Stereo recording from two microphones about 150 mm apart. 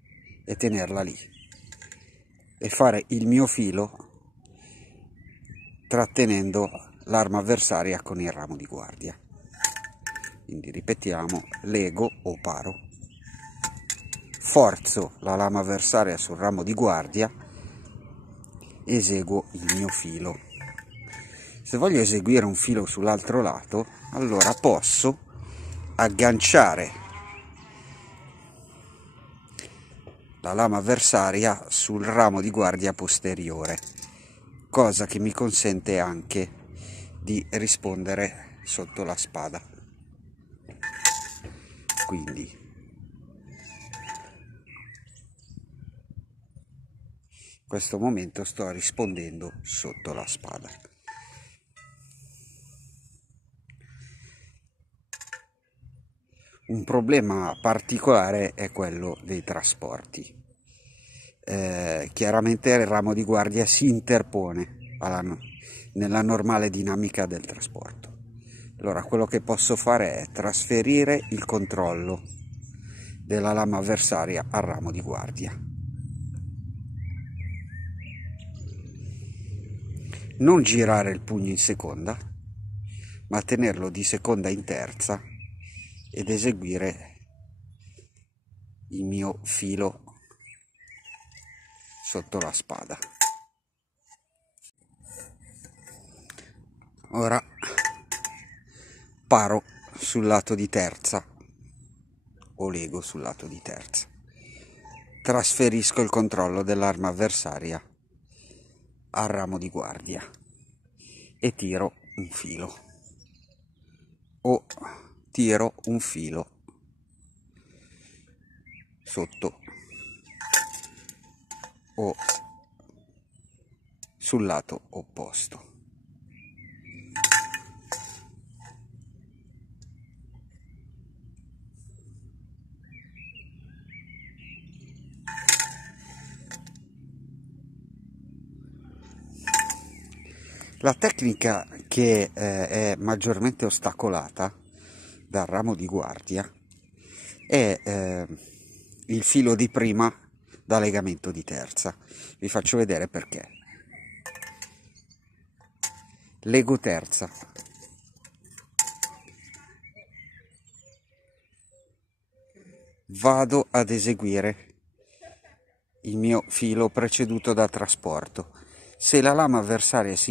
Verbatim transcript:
e tenerla lì e fare il mio filo trattenendo l'arma avversaria con il ramo di guardia. Quindi ripetiamo: lego o paro, forzo la lama avversaria sul ramo di guardia, eseguo il mio filo. Se voglio eseguire un filo sull'altro lato, allora posso agganciare la lama avversaria sul ramo di guardia posteriore, cosa che mi consente anche di rispondere sotto la spada. Quindi in questo momento sto rispondendo sotto la spada. Un problema particolare è quello dei trasporti. Eh, chiaramente il ramo di guardia si interpone alla, nella normale dinamica del trasporto. Allora quello che posso fare è trasferire il controllo della lama avversaria al ramo di guardia. Non girare il pugno in seconda, ma tenerlo di seconda in terza ed eseguire il mio filo sotto la spada. Ora paro sul lato di terza o lego sul lato di terza, trasferisco il controllo dell'arma avversaria al ramo di guardia e tiro un filo o tiro un filo sotto o sul lato opposto. La tecnica che eh, è maggiormente ostacolata dal ramo di guardia è eh, il filo di prima da legamento di terza. Vi faccio vedere perché. Lego terza, vado ad eseguire il mio filo preceduto da trasporto. Se la lama avversaria si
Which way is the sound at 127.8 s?
20° right (ahead or behind).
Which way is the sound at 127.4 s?
10° right (ahead or behind).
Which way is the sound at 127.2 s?
25° right (ahead or behind).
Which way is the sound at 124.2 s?
5° left (ahead or behind).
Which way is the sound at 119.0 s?
5° left (ahead or behind).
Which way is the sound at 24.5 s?
Centre (ahead or behind).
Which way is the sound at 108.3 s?
10° left (ahead or behind).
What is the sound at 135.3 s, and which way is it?
Coin, 15° right (ahead or behind).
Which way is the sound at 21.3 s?
15° right (ahead or behind).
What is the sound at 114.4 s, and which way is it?
Speech, 5° left (ahead or behind).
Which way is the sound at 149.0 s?
5° right (ahead or behind).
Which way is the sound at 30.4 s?
Centre (ahead or behind).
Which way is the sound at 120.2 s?
30° right (ahead or behind).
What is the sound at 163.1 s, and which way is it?
A man's voice, 5° left (ahead or behind).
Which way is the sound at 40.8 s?
Centre (ahead or behind).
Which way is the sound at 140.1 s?
10° right (ahead or behind).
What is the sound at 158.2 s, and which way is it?
Tick-tock, 15° right (ahead or behind).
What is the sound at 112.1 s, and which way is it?
Speech, centre (ahead or behind).